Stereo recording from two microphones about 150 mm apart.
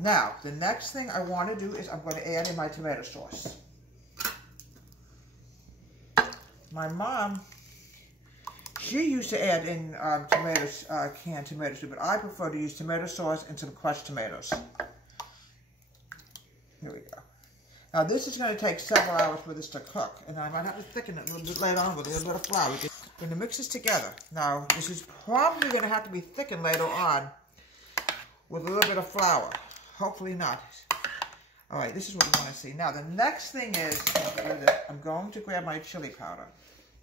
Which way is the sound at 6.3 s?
20° left (ahead or behind).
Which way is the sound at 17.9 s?
30° left (ahead or behind).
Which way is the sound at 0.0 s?
30° left (ahead or behind).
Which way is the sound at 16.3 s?
30° left (ahead or behind).